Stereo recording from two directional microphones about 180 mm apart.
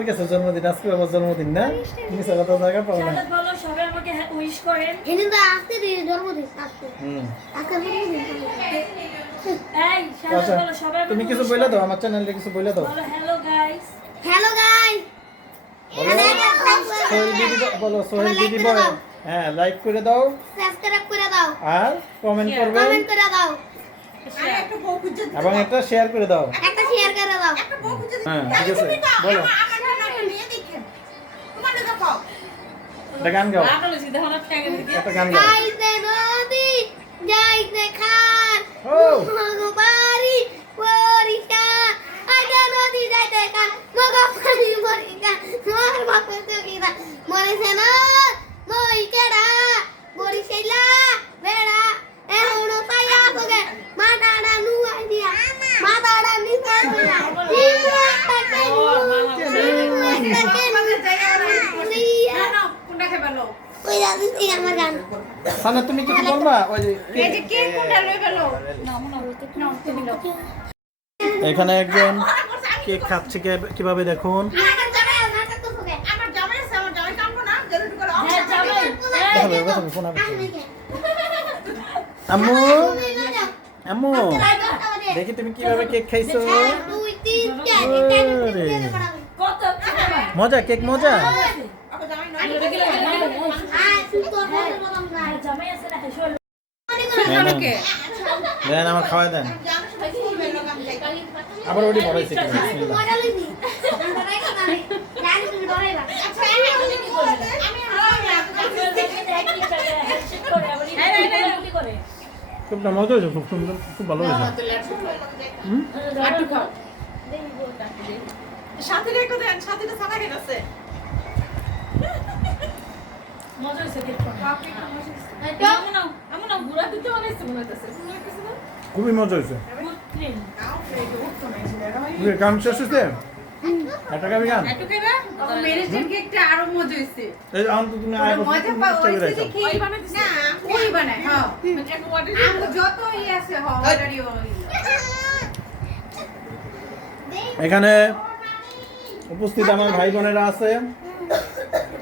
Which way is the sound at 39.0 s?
5° right (ahead or behind).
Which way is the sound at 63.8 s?
Centre (ahead or behind).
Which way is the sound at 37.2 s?
5° right (ahead or behind).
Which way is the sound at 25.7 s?
10° left (ahead or behind).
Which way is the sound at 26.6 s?
5° right (ahead or behind).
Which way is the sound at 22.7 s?
10° right (ahead or behind).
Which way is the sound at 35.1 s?
10° right (ahead or behind).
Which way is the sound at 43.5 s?
10° right (ahead or behind).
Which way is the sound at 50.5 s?
10° right (ahead or behind).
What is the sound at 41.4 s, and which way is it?
Child singing, 10° right (ahead or behind).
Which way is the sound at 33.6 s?
50° left (ahead or behind).